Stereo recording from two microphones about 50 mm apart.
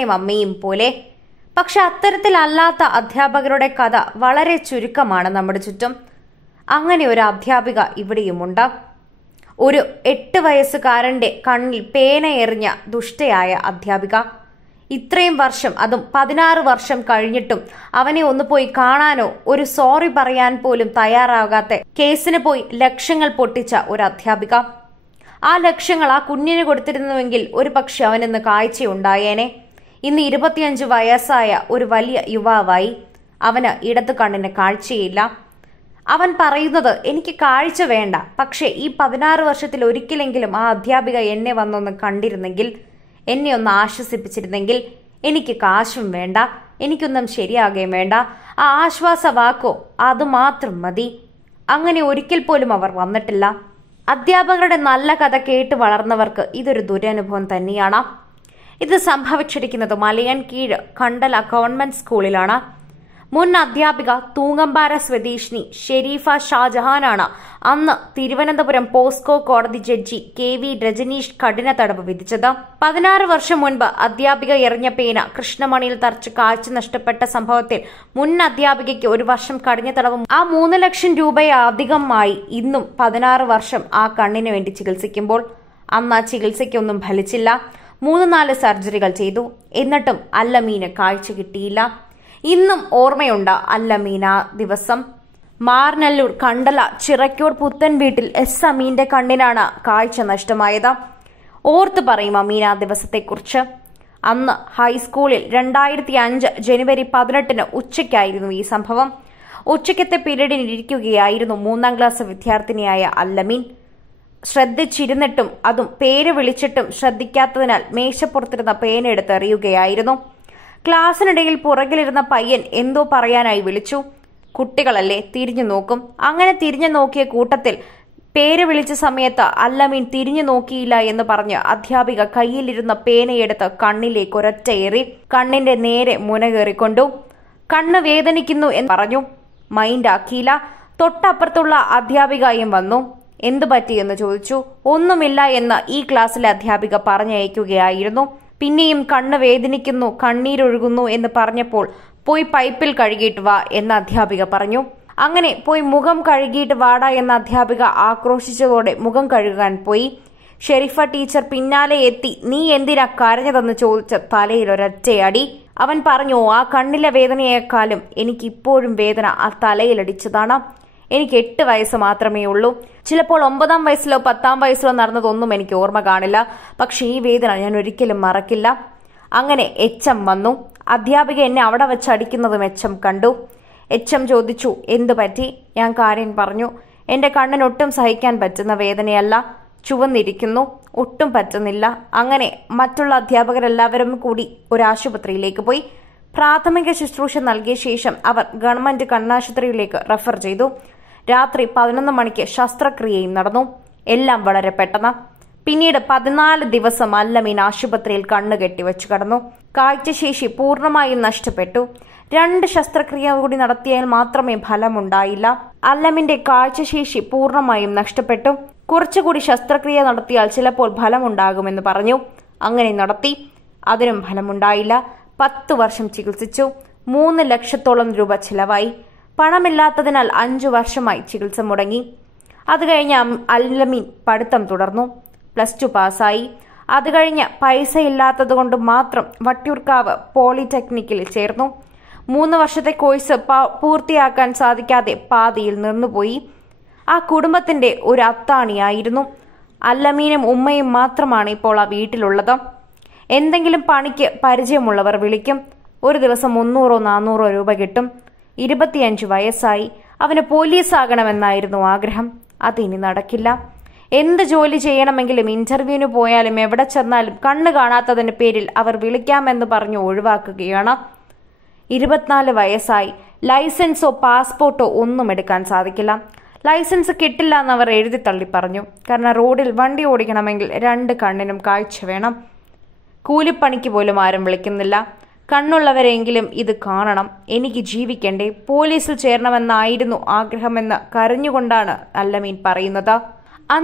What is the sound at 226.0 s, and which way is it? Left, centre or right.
A woman's voice, left.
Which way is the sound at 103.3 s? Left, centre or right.
Left.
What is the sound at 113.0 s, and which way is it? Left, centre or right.
Speech, left.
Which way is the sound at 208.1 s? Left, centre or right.
Left.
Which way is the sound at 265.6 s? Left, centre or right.
Centre.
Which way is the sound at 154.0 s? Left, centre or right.
Left.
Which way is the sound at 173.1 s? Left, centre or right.
Centre.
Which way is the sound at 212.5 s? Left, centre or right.
Left.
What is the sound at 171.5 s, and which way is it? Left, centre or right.
A woman's voice, left.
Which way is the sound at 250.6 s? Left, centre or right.
Left.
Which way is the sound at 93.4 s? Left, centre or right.
Left.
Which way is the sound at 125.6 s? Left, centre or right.
Centre.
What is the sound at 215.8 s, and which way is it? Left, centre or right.
A woman's voice, left.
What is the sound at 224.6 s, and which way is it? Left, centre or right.
A woman's voice, left.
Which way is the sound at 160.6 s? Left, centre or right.
Left.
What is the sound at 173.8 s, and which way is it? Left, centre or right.
A woman's voice, left.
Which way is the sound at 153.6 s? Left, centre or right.
Left.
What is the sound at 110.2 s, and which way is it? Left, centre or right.
A woman's voice, centre.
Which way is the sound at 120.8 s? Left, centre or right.
Left.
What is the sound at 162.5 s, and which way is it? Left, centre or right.
A woman's voice, left.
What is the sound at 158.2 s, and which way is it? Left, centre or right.
A woman's voice, left.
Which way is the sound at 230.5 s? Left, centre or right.
Left.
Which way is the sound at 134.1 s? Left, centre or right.
Left.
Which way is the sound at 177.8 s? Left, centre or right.
Left.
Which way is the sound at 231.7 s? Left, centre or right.
Left.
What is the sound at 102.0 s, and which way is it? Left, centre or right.
A woman's voice, left.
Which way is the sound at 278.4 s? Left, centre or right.
Left.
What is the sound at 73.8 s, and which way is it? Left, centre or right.
A woman's voice, left.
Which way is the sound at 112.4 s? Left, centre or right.
Left.